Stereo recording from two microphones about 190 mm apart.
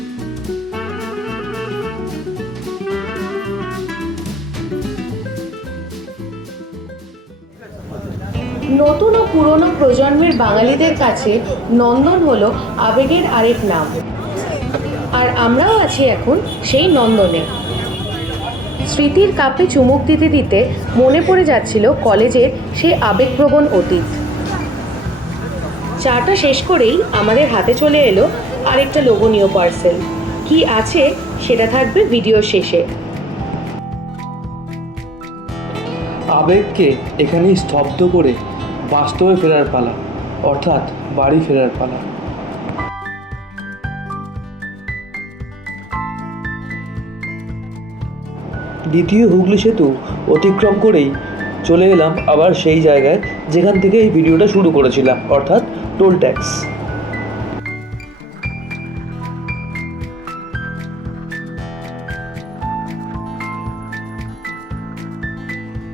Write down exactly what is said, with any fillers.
নতুন ও পুরনো প্রজন্মের বাঙালিদের কাছে নন্দন হলো আবেগের আরেক নাম, আর আমরাও আছি এখন সেই নন্দনে। স্মৃতির কাপে চুমুক দিতে দিতে মনে পড়ে যাচ্ছিল কলেজের সেই আবেগপ্রবণ অতীত। চাটা শেষ করেই আমাদের হাতে চলে এলো আরেকটা লোভনীয় পার্সেল। কি আছে সেটা থাকবে ভিডিও শেষে। আবেগকে এখানেই স্তব্ধ করে বাস্তবে ফেরার পালা, অর্থাৎ বাড়ি ফেরার পালা। দ্বিতীয় হুগলি সেতু অতিক্রম করেই চলে এলাম আবার সেই জায়গায় যেখান থেকে এই ভিডিওটা শুরু করেছিলাম, অর্থাৎ টোল ট্যাক্স।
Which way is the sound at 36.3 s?
50° right (ahead or behind).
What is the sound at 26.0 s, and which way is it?
A woman's voice, 30° right (ahead or behind).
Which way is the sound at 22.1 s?
25° right (ahead or behind).